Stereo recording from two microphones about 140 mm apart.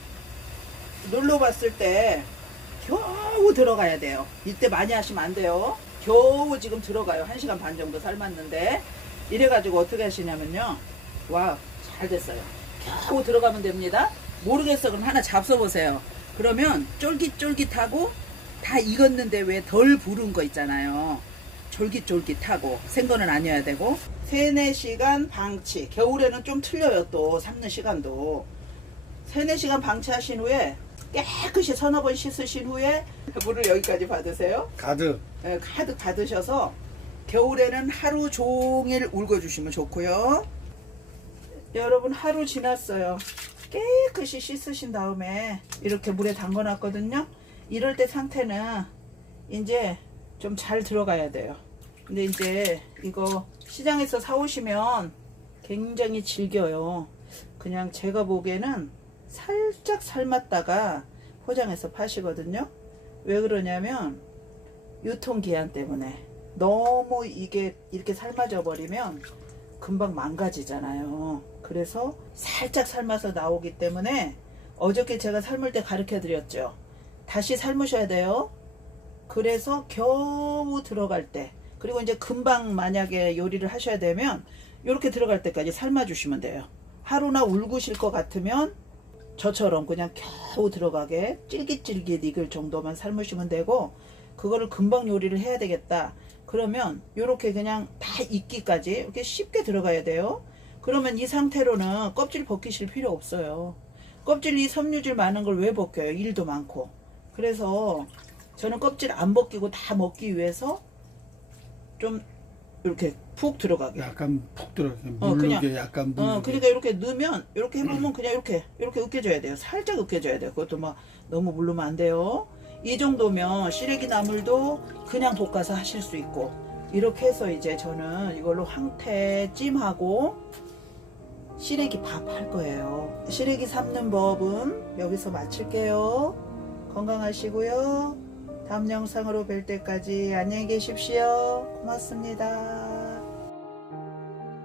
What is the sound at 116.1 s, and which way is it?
Speech, 45° right (ahead or behind).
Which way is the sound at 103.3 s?
50° right (ahead or behind).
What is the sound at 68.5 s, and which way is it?
Speech, 30° right (ahead or behind).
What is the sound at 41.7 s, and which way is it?
Speech, 35° right (ahead or behind).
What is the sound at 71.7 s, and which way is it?
Speech, 35° right (ahead or behind).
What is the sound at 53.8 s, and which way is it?
Speech, 25° right (ahead or behind).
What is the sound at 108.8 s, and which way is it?
Speech, 50° right (ahead or behind).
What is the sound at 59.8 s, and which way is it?
Speech, 35° right (ahead or behind).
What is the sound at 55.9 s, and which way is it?
Speech, 40° right (ahead or behind).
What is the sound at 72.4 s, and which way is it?
Speech, 45° right (ahead or behind).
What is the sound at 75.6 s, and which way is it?
Speech, 45° right (ahead or behind).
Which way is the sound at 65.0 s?
30° right (ahead or behind).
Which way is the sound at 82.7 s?
45° right (ahead or behind).